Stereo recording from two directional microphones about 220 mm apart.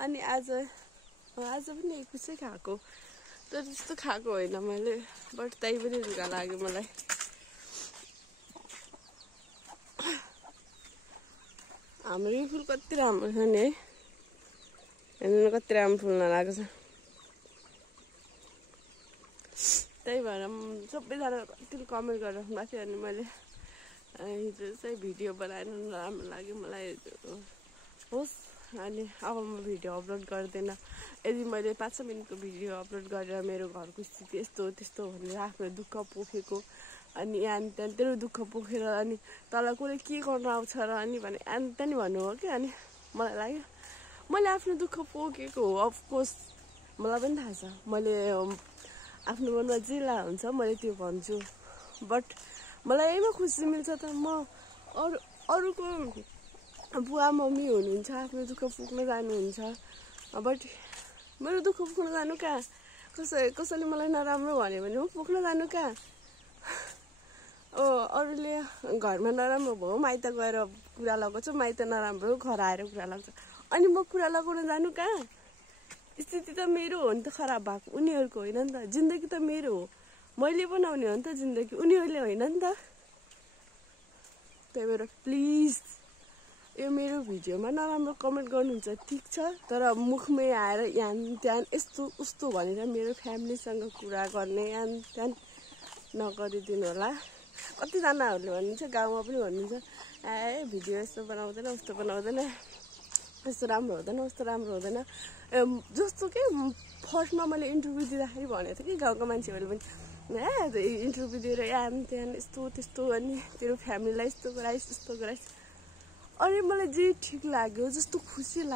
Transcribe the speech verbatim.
अनि आज आज पनि एक पिसै खाएको तर त्यस्तो खाएको होइन मैले बट त्यही पनि रुगा लाग्यो मलाई हाम्रो यो फुल कति राम्रो छ नि है हेर्नु कति राम्रो फुल्न लागेको छ त्यही भएर सबैजना कति कमेन्ट गरिराख्नु भएको थियो अनि मैले हिजो चाहिँ भिडियो बनाएर राम्रो लाग्यो मलाई होस् अनि अब म भिडियो अपलोड गर्दैन यदि मैले पाँच छ मिनटको भिडियो अपलोड गरेर मेरो घरको स्थिति यस्तो त्यस्तो भनेर आफ्नो दुःख पोखेको अनि यहाँ त्यहाँ तेरो दुःख पोखेर अनि तँलाई कसले के गर्न आउँछ र अनि भने अनि त्यहाँ नि भन्नुभयो कि अनि मलाई लाग्यो मैले आफ्नो दुःख पोखेको हो अफकोर्स मलाई पनि थाहा छ मैले आफ्नो मनमा जे ला हुन्छ मैले त्यो भन्छु बट मलाई यहीमा खुसी मिल्छ त म अरू अरूको बुवा मम्मी हुनुहुन्छ आफ्नो दुःख पुग्न जानुहुन्छ बट मेरो दुःख पुग्न जानु कहाँ कसै कसैले मलाई नराम्रो भन्यो भने म पुग्न जानु कहाँ ओ अरूले घरमा नराम्रो भयो माइत गएर कुरा लगाउँछ माइत नराम्रो घर आएर कुरा लाग्छ अनि म कुरा लगाउन जानु कहाँ स्थिति त मेरो हो नि त खराब भएको उनीहरूको होइन नि त जिन्दगी त मेरो हो मैले बनाउने हो नि त जिन्दगी उनीहरूले होइन नि त त्यही भएर प्लिज यो मेरो भिडियोमा नराम्रो कमेन्ट गर्नुहुन्छ ठिक छ तर मुखमै आएर यहाँ त्यहाँ यस्तो उस्तो भनेर मेरो फ्यामिलीसँग कुरा गर्ने यहाँ त्यहाँ नगरिदिनु होला कतिजनाहरूले भन्नुहुन्छ गाउँमा पनि भन्नुहुन्छ ए भिडियो यस्तो बनाउँदैन उस्तो बनाउँदैन यस्तो राम्रो हुँदैन उस्तो राम्रो हुँदैन जस्तो कि फर्स्टमा मैले इन्टरभ्यू दिँदाखेरि भनेको थिएँ कि गाउँको मान्छेहरूले पनि ए इन्टरभ्यू दिएर यहाँ त्यहाँ यस्तो त्यस्तो अनि तेरो फ्यामिलीलाई यस्तो गराइस् यस्तो गराइस् अनि मलाई जे ठिक लाग्यो जस्तो खुसी लाग्यो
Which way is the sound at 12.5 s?
50° right (ahead or behind).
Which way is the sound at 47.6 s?
15° right (ahead or behind).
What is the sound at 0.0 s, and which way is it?
Speech, 15° right (ahead or behind).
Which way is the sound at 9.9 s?
15° right (ahead or behind).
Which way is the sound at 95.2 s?
15° right (ahead or behind).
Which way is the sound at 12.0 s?
20° right (ahead or behind).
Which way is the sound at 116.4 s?
10° right (ahead or behind).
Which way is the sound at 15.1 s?
Centre (ahead or behind).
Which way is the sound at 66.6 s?
15° right (ahead or behind).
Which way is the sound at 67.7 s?
20° right (ahead or behind).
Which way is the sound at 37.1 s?
10° right (ahead or behind).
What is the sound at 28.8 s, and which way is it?
Speech, 5° right (ahead or behind).